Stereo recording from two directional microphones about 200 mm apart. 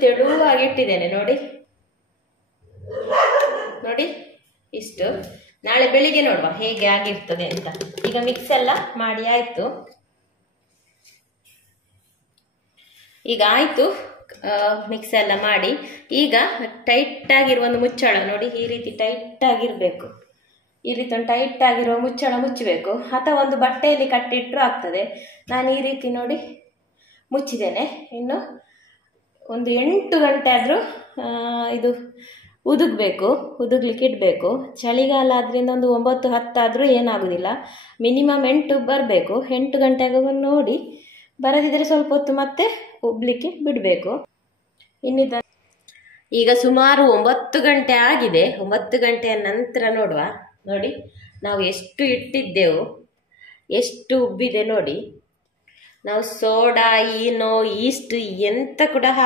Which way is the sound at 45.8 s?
45° left (ahead or behind).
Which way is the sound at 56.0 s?
40° left (ahead or behind).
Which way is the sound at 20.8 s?
15° left (ahead or behind).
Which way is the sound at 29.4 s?
20° left (ahead or behind).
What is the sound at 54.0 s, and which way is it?
Speech, 25° left (ahead or behind).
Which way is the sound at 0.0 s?
50° left (ahead or behind).